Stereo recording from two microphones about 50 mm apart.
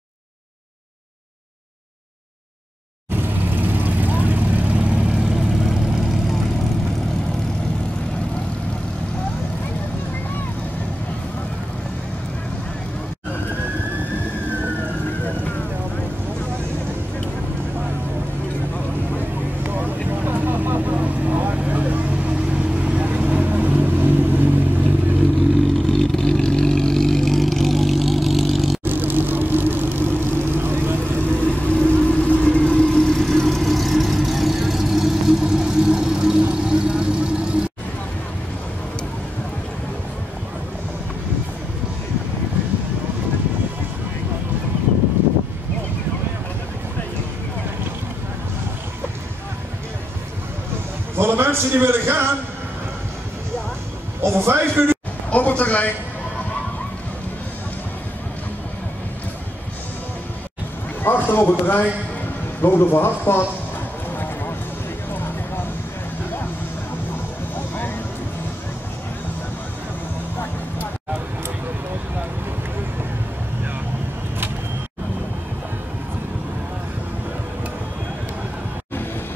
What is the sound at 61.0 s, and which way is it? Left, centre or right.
A man's voice, left.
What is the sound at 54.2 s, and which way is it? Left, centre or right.
A man's voice, right.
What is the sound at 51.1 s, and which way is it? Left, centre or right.
A man's voice, right.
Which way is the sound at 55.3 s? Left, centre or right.
Left.